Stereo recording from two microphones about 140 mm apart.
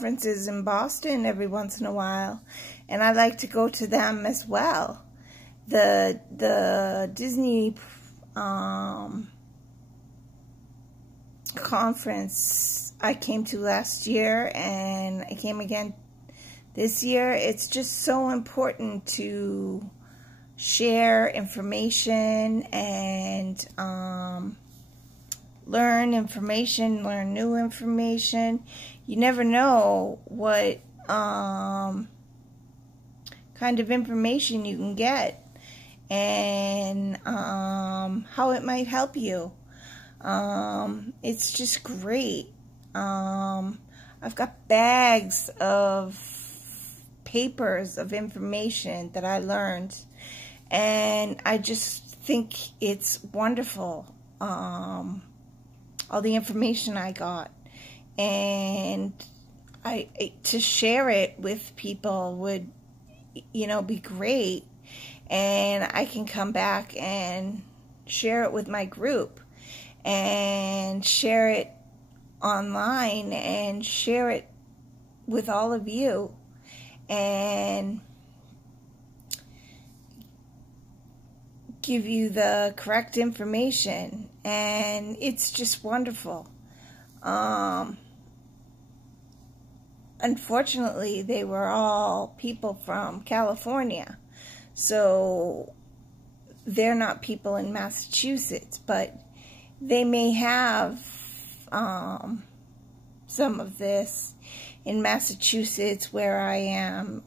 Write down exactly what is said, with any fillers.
conferences in Boston every once in a while, and I like to go to them as well. The the Disney um, conference I came to last year, and I came again this year. It's just so important to share information and um, learn information, learn new information. You never know what um, kind of information you can get and um, how it might help you. Um, it's just great. Um, I've got bags of papers of information that I learned, and I just think it's wonderful, um, all the information I got, and I, I to share it with people would, you know, be great, and I can come back and share it with my group and share it online and share it with all of you and give you the correct information, and it's just wonderful. Um, unfortunately, they were all people from California, so they're not people in Massachusetts, but they may have um, some of this in Massachusetts where I am,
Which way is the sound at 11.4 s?
15° left (ahead or behind).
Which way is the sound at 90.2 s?
15° left (ahead or behind).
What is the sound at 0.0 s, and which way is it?
Speech, 20° left (ahead or behind).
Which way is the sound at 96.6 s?
15° left (ahead or behind).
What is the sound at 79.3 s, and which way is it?
Scissors, 10° left (ahead or behind).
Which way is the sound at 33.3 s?
10° left (ahead or behind).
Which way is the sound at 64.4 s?
10° left (ahead or behind).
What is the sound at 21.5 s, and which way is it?
Speech, 15° left (ahead or behind).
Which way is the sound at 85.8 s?
15° left (ahead or behind).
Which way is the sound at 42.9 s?
10° left (ahead or behind).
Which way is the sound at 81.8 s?
10° left (ahead or behind).